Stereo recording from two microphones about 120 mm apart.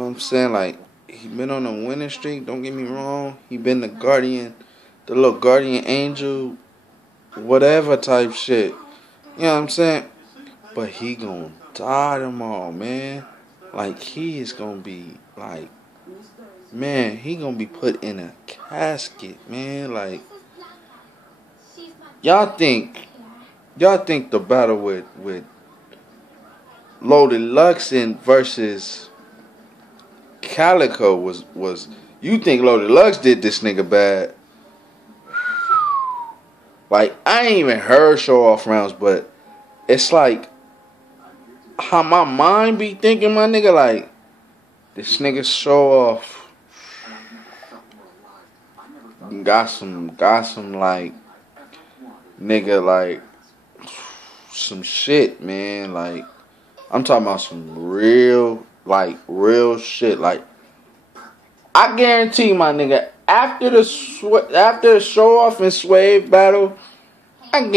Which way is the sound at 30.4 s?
5° left (ahead or behind).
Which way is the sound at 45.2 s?
5° left (ahead or behind).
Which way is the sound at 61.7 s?
5° left (ahead or behind).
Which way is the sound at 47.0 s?
15° left (ahead or behind).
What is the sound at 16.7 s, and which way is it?
Speech, 10° left (ahead or behind).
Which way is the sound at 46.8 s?
5° left (ahead or behind).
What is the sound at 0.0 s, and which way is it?
A man's voice, 5° left (ahead or behind).